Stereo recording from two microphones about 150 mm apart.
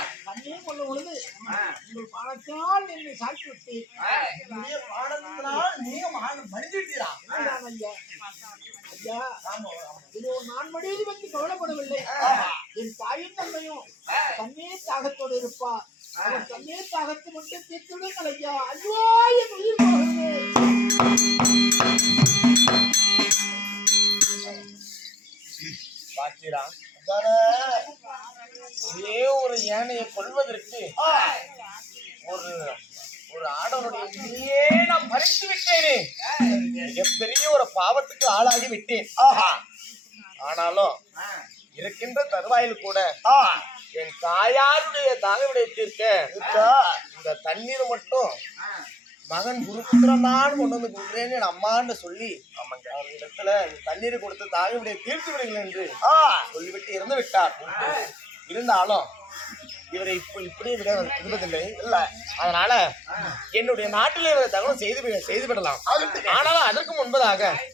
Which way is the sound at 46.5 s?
20° right (ahead or behind).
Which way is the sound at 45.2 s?
5° left (ahead or behind).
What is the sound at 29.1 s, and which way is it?
Speech, 5° left (ahead or behind).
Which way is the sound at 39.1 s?
20° right (ahead or behind).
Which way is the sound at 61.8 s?
15° right (ahead or behind).